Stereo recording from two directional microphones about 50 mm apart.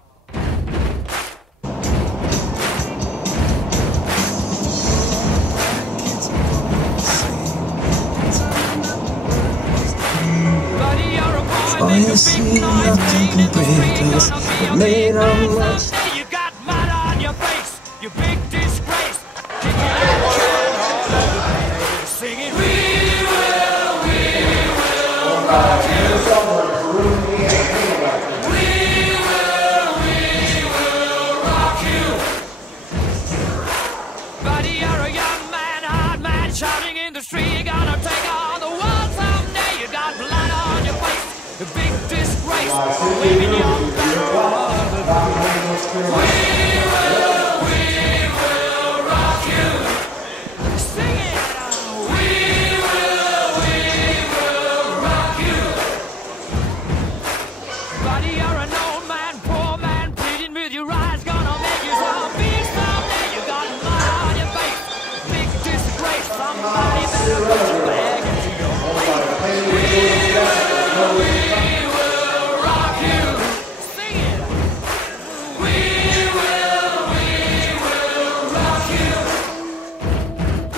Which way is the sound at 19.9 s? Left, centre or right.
Centre.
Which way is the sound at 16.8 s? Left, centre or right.
Centre.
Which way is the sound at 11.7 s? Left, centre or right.
Left.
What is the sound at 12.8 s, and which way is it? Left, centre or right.
Speech, centre.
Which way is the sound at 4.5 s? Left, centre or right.
Right.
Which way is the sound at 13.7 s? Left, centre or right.
Centre.